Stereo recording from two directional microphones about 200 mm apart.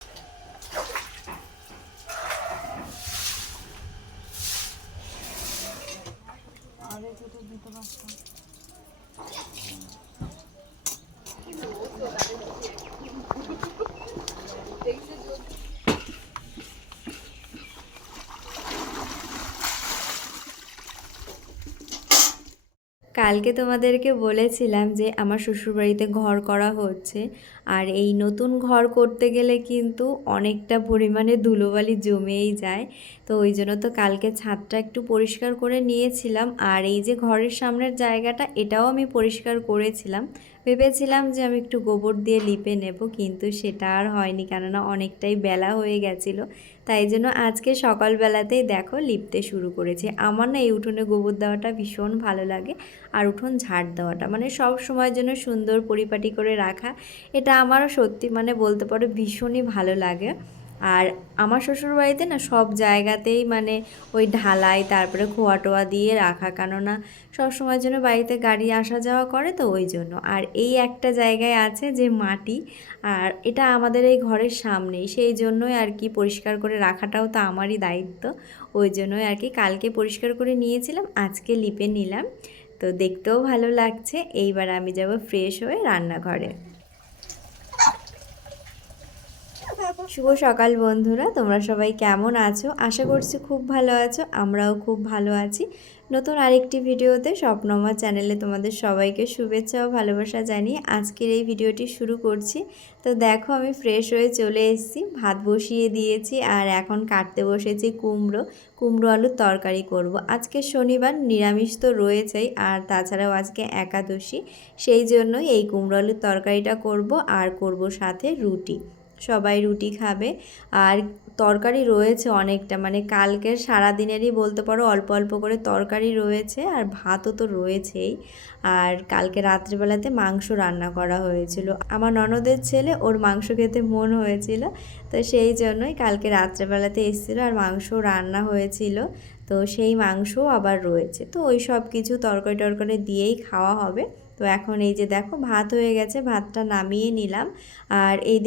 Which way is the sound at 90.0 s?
40° left (ahead or behind).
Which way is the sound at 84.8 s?
45° left (ahead or behind).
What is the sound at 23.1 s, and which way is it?
Speech, 40° left (ahead or behind).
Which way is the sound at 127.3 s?
45° left (ahead or behind).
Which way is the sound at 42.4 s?
40° left (ahead or behind).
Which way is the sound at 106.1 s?
40° left (ahead or behind).